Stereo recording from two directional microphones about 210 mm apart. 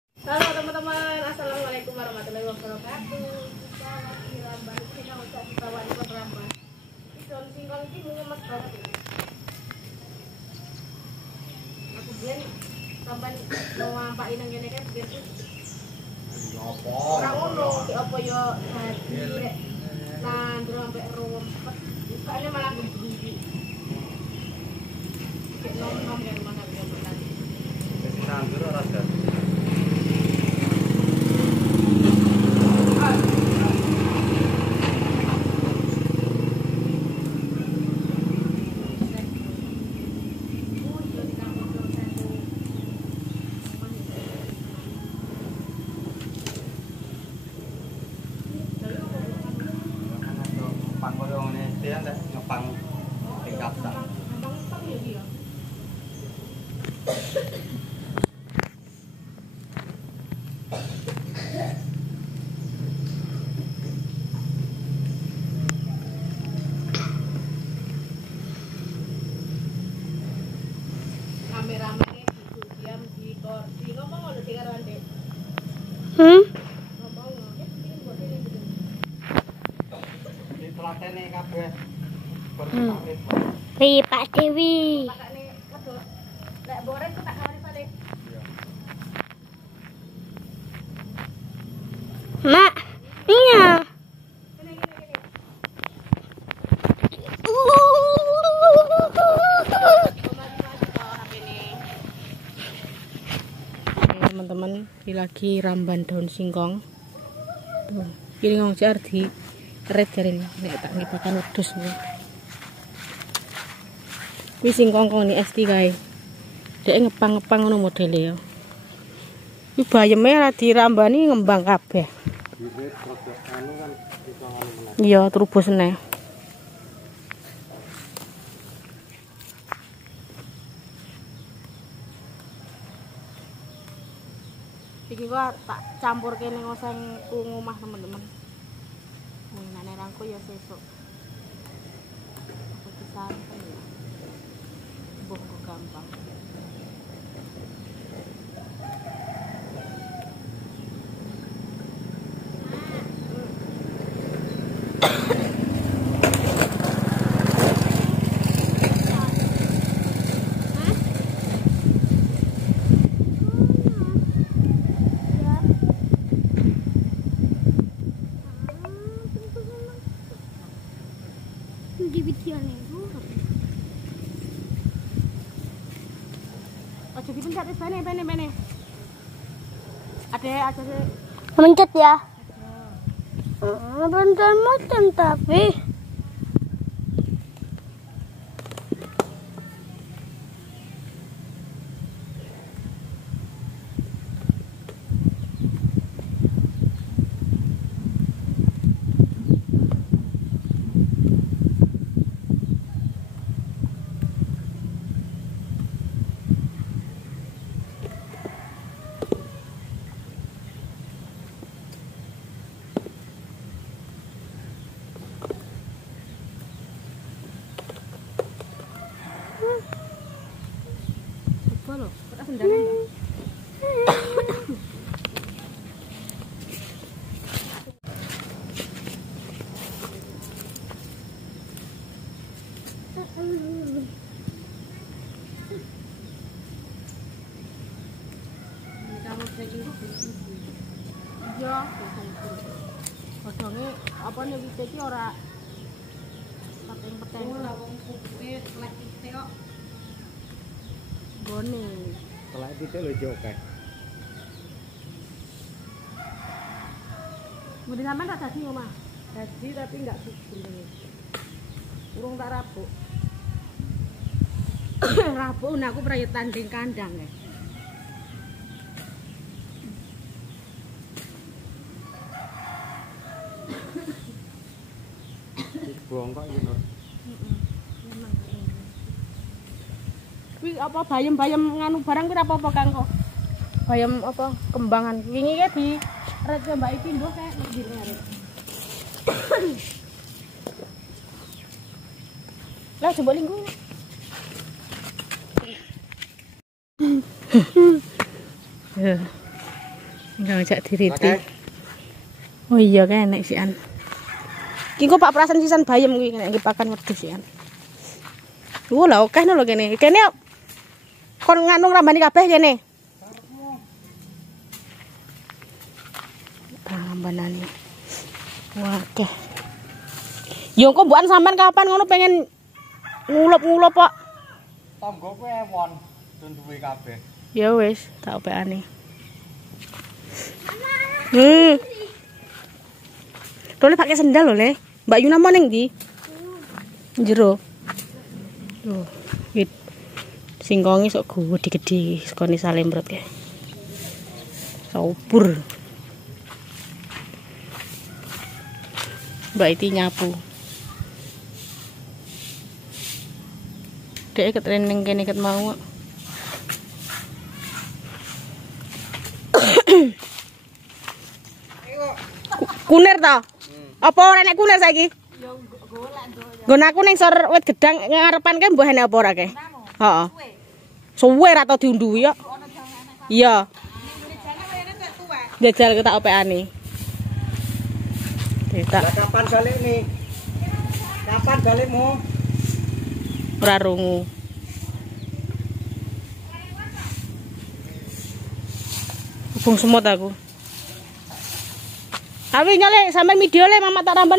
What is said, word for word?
Halo teman-teman, assalamualaikum warahmatullahi wabarakatuh. Kita lagi lamban, kita udah dibawa di lamban. Ini daun singkong ini ngemes banget ini. Aku biar sampai mau ngampain yang gini kan biar apa? Orang ngono, di apa yo jadi rek. Nandur sampai rumpet. Bukanya malah gembudi. Kayak nom-nom ya rumah kami yang benar. Nandur ora jadi. Ngepang tingkat sak. Ngepang ya dia. Rame-rame gitu diam di kursi ngomong udah tiga rande. Hmm? Ngomong ngomong buat ini gitu. Di telatene kabeh. Hmm. Wih, Pak Dewi. Lek boreng ku tak kawani Pak. Mak, iya. Gini gini gini. Oke, teman-teman, ini lagi ramban daun singkong. Tuh, ini ngomong jar di keret jaring nek tak ngibakan wedhus kuwi. Kuwi singkong ni S T kae. Dek ngepang-ngepang ngono modele ya. Kuwi bayeme ora dirambani ngembang kabeh. Iya, terubus neh. Iki kok tak campurke ning oseng ngomah teman-teman. Nek nek rangku ya sesuk. Aku pisan. Bongko gampang. Di video itu aja dipencet wis bene bene bene. Ade aja se mencet ya. Heeh, bentar macam tapi Loh, kok sendaran ya? Iya, godhonge apa nek wite iki ora peteng-peteng. Ora wong kupit lek wite kok gone. Kalau itu lo jokai. Mau disampean tak dadi omah? Dadi tapi enggak gede. Urung tak rabuk. Rabuk nah aku pernah tanding kandang ya. Bongkok iki, Nur. Heeh. Memang. Kuwi apa bayem-bayem nganu barang kuwi apa-apa Kang kok. Bayem apa kembangan. Wingi ki di ret Mbak iki mbuh kek ndi arep. Lah coba lingku. Ya. Enggak ngajak diriti. Oh iya kan nek sian. Ki kok Pak Prasen sisan bayem kuwi nek pakan wedhus sian. Lho lah akeh lho kene. Kene kon nganu ngrambani kabeh kene. Rambanane. Wah, akeh. Yo kok mbukan sampean kapan ngono pengen ngulup-ngulup kok. Tanggoku ewon den duwe kabeh. Ya wis, tak opekane. Hmm. Tole pakai sendal lho, Le. Mbak Yuna mau ning ndi? Jero. Loh, wit. Singkonge sok gede-gede sekone salembrot kae. Saubur. Mbak Iti nyapu. Dek ketreneng kene ket mau. Kunir ta? Apa ora nek kunir saiki? Ya golek nduk. Nggon aku ning sor wit gedang ngarepan ke mbah enek apa ora ke? Heeh. Suwe ra tau diunduhi kok. Iya. Jajal ketak opekane. Detak. Kapan balik nih? Kapan balikmu? Ora rungu. Hubung semut aku. Tapi nyale sampai video le mama tak ramban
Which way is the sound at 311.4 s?
15° right (ahead or behind).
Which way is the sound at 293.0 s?
Centre (ahead or behind).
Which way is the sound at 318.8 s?
5° right (ahead or behind).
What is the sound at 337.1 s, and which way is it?
Speech, centre (ahead or behind).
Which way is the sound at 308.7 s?
Centre (ahead or behind).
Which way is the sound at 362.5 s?
20° right (ahead or behind).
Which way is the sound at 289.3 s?
10° left (ahead or behind).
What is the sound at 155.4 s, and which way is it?
Vehicle, 40° left (ahead or behind).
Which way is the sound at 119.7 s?
10° right (ahead or behind).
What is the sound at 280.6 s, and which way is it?
Speech, 5° left (ahead or behind).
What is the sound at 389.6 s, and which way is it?
Speech, 10° right (ahead or behind).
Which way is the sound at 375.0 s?
50° right (ahead or behind).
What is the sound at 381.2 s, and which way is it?
Speech, 40° left (ahead or behind).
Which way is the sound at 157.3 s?
10° right (ahead or behind).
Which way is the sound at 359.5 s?
20° right (ahead or behind).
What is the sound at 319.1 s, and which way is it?
Speech, 20° right (ahead or behind).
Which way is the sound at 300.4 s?
10° left (ahead or behind).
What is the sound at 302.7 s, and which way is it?
Speech, 15° right (ahead or behind).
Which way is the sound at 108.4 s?
45° right (ahead or behind).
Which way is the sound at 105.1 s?
55° right (ahead or behind).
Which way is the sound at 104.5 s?
30° right (ahead or behind).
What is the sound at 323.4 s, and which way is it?
Speech, 10° right (ahead or behind).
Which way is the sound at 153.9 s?
45° left (ahead or behind).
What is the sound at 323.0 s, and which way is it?
Fowl, 20° right (ahead or behind).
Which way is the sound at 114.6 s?
30° right (ahead or behind).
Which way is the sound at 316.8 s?
15° right (ahead or behind).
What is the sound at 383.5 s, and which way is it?
Speech, centre (ahead or behind).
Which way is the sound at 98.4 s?
15° left (ahead or behind).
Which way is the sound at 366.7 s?
15° right (ahead or behind).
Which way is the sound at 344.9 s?
5° right (ahead or behind).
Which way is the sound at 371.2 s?
20° right (ahead or behind).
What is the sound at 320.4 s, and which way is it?
Speech, 30° right (ahead or behind).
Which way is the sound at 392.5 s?
15° right (ahead or behind).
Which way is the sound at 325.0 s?
10° left (ahead or behind).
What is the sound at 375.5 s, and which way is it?
A woman's voice, 25° right (ahead or behind).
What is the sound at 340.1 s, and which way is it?
Speech, centre (ahead or behind).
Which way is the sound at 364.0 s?
20° right (ahead or behind).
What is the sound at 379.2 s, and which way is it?
Speech, 40° left (ahead or behind).